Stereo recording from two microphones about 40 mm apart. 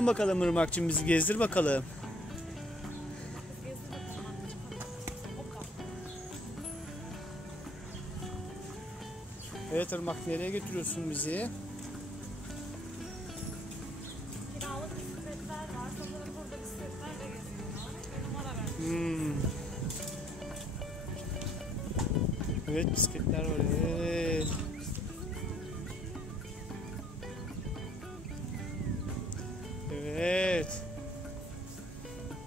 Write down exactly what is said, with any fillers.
Bakalım Irmak'cığım, bizi gezdir bakalım. Evet Irmak, nereye götürüyorsun bizi? Kiralık bisikletler var. Sanırım burada bisikletlerle geziyorlar. Bir numara vermiş. Hmm. Evet, bisikletler var. Evet. Evet.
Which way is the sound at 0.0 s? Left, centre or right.
Left.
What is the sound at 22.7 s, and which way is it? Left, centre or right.
Speech, left.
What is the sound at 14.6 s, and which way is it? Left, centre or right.
Music, centre.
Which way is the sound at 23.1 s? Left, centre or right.
Centre.